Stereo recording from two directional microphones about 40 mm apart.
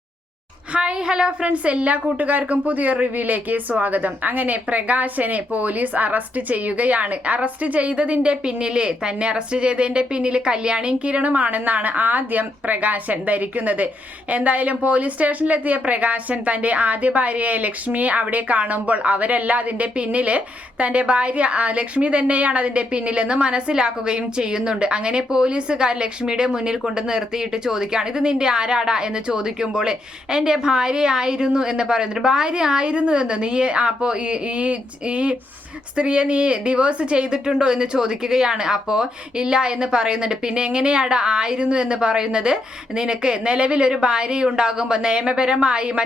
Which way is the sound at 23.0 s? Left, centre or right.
Right.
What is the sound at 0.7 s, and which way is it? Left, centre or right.
A woman's voice, right.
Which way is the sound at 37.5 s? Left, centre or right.
Centre.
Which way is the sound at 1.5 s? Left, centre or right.
Right.